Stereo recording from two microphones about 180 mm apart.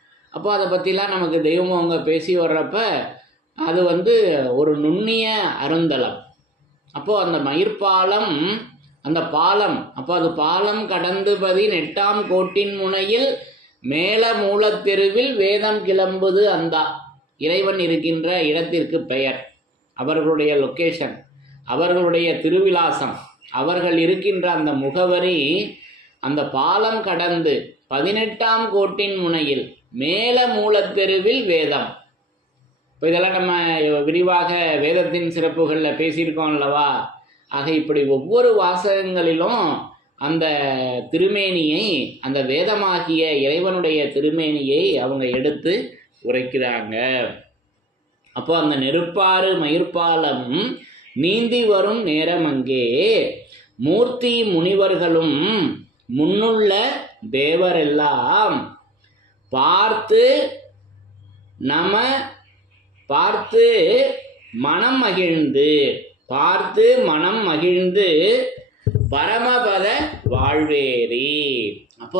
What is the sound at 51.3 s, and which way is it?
A man's voice, 35° right (ahead or behind).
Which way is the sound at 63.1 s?
35° right (ahead or behind).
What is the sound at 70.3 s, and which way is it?
Speech, 50° right (ahead or behind).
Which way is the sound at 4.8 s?
55° right (ahead or behind).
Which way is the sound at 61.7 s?
35° right (ahead or behind).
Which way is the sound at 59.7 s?
35° right (ahead or behind).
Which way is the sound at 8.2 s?
55° right (ahead or behind).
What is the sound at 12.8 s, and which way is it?
Speech, 55° right (ahead or behind).